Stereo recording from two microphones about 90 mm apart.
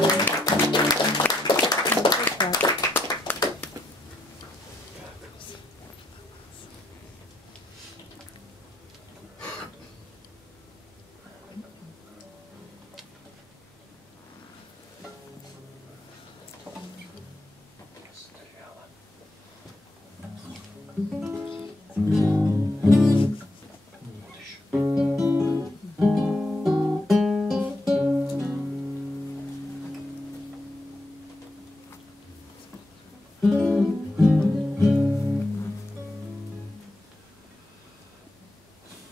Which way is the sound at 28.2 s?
Centre (ahead or behind).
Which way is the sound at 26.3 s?
15° right (ahead or behind).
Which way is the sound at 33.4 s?
5° left (ahead or behind).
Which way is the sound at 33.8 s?
10° right (ahead or behind).